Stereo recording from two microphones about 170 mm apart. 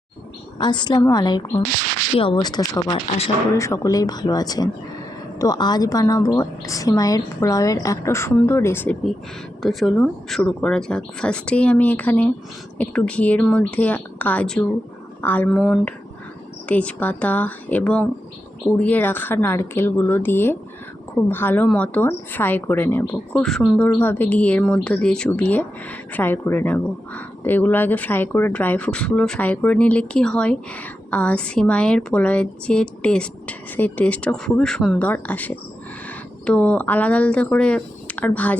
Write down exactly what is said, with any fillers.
আসসালামু আলাইকুম, কী অবস্থা সবার? আশা করি সকলেই ভালো আছেন। তো আজ বানাবো সিমাইয়ের পোলাওয়ের একটা সুন্দর রেসিপি। তো চলুন শুরু করা যাক। ফার্স্টেই আমি এখানে একটু ঘিয়ের মধ্যে কাজু, আলমন্ড, তেজপাতা এবং কুড়িয়ে রাখা নারকেলগুলো দিয়ে খুব ভালো মতন ফ্রাই করে নেব। খুব সুন্দরভাবে ঘিয়ের মধ্যে দিয়ে চুবিয়ে ফ্রাই করে নেব। তো এগুলো আগে ফ্রাই করে ড্রাই ফ্রুটসগুলো ফ্রাই করে নিলে কি হয়, সিমাইয়ের পোলাওয়ের যে টেস্ট, সেই টেস্টটা খুবই সুন্দর আসে। তো আলাদা আলাদা করে আর ভাজা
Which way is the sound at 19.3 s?
15° left (ahead or behind).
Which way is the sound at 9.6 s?
Centre (ahead or behind).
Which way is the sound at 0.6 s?
25° left (ahead or behind).